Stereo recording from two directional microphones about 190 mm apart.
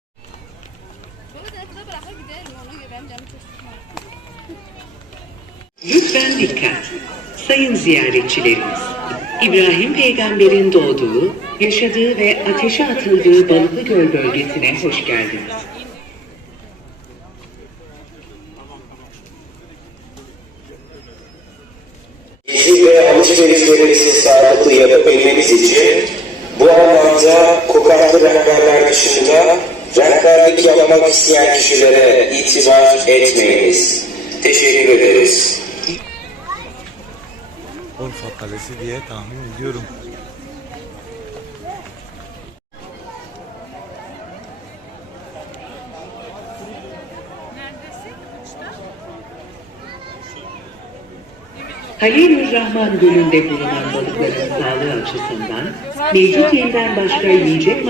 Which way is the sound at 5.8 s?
50° left (ahead or behind).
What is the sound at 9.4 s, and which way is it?
A woman's voice, 35° left (ahead or behind).